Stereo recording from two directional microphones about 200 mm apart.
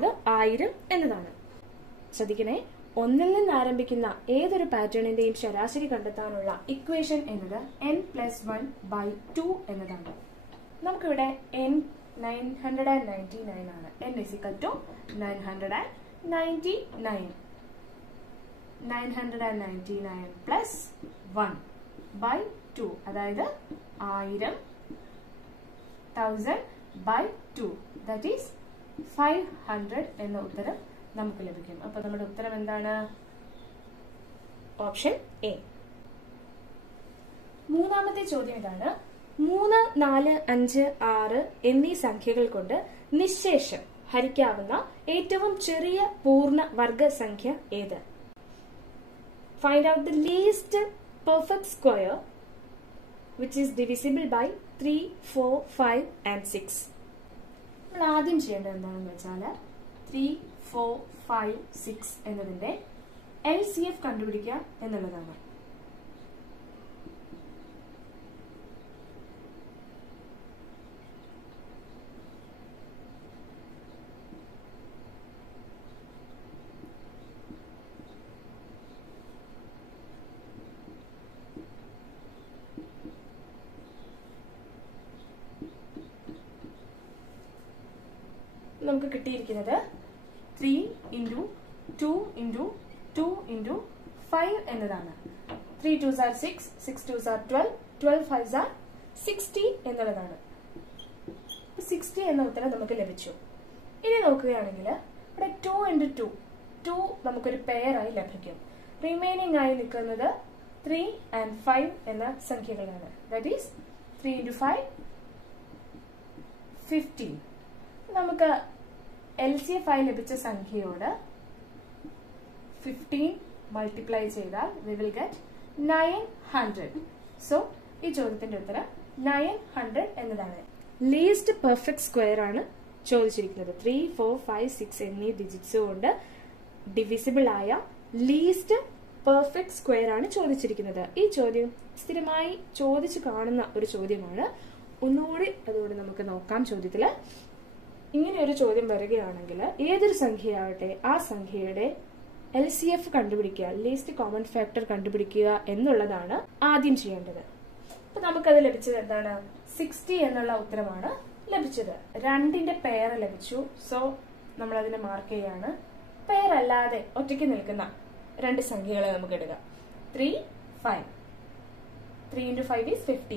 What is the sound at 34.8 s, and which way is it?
Speech, 35° right (ahead or behind).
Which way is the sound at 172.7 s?
20° right (ahead or behind).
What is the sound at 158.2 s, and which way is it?
A woman's voice, 30° right (ahead or behind).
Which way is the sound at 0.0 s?
35° right (ahead or behind).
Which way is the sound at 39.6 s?
35° right (ahead or behind).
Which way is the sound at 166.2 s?
20° right (ahead or behind).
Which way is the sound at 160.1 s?
15° right (ahead or behind).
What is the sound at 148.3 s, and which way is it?
A woman's voice, 35° right (ahead or behind).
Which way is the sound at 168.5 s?
25° right (ahead or behind).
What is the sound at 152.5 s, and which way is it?
A woman's voice, 40° right (ahead or behind).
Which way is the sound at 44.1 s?
30° right (ahead or behind).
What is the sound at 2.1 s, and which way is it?
A woman's voice, 40° right (ahead or behind).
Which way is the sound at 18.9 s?
15° right (ahead or behind).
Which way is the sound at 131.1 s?
45° right (ahead or behind).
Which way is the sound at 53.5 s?
35° right (ahead or behind).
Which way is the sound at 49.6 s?
35° right (ahead or behind).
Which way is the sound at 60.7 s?
10° right (ahead or behind).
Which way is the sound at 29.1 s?
15° right (ahead or behind).